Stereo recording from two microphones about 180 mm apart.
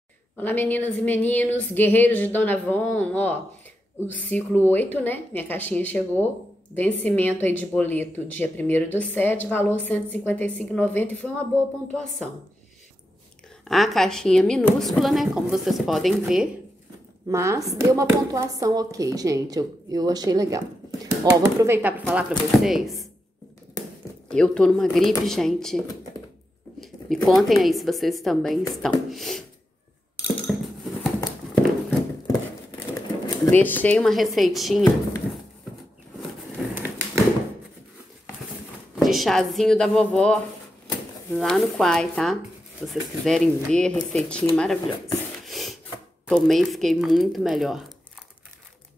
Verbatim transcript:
Olá, meninas e meninos, guerreiros de Dona Von, ó, o ciclo oito, né? Minha caixinha chegou, vencimento aí de boleto dia primeiro do sete, valor cento e cinquenta e cinco reais e noventa centavos e foi uma boa pontuação. A caixinha minúscula, né? Como vocês podem ver, mas deu uma pontuação ok, gente, eu, eu achei legal. Ó, vou aproveitar para falar para vocês, eu tô numa gripe, gente, me contem aí se vocês também estão. Deixei uma receitinha de chazinho da vovó lá no Quai, tá? Se vocês quiserem ver, receitinha maravilhosa. Tomei e fiquei muito melhor.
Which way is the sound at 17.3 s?
15° right (ahead or behind).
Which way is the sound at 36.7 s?
10° right (ahead or behind).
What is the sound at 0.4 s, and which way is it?
Speech, 10° left (ahead or behind).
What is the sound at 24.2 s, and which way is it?
Speech, 5° left (ahead or behind).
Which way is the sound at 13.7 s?
Centre (ahead or behind).